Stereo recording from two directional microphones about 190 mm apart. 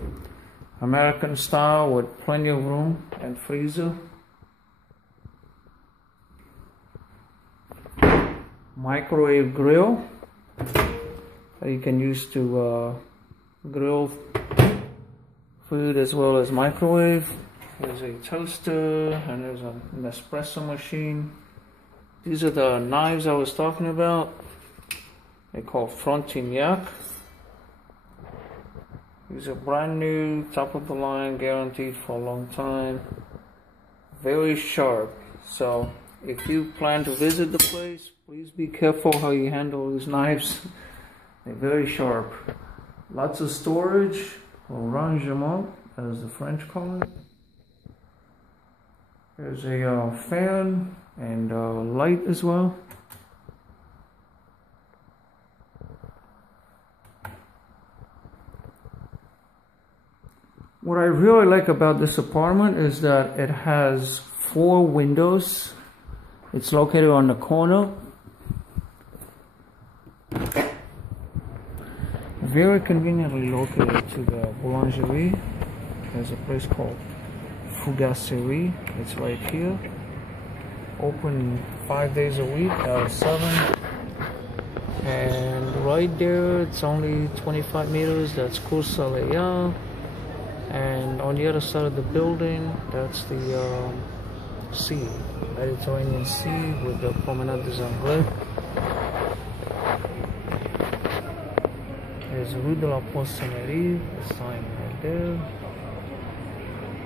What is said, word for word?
American style with plenty of room and freezer. Microwave grill that you can use to uh, grill food as well as microwave. There's a toaster and there's an espresso machine. These are the knives I was talking about. They're called Frontignac. These are brand new, top of the line, guaranteed for a long time. Very sharp. So if you plan to visit the place, please be careful how you handle these knives. They're very sharp. Lots of storage, or rangement as the French call it. There's a uh, fan and uh, light as well. What I really like about this apartment is that it has four windows. It's located on the corner. Very conveniently located to the boulangerie. There's a place called Fougasserie. It's right here. Open five days a week out of seven. And right there, it's only twenty-five meters. That's Cours Salaya. And on the other side of the building, that's the um, sea, Mediterranean Sea with the Promenade des Anglais. There's Rue de la Poissonnerie, the sign right there.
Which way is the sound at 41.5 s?
15° left (ahead or behind).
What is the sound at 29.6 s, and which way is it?
Speech, 5° left (ahead or behind).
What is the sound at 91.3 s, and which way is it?
Speech, 5° left (ahead or behind).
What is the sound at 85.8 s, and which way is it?
Speech, 5° left (ahead or behind).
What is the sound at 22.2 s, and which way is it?
Speech, 5° left (ahead or behind).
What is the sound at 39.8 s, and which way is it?
Speech, 5° left (ahead or behind).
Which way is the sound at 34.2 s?
10° left (ahead or behind).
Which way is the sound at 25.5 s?
Centre (ahead or behind).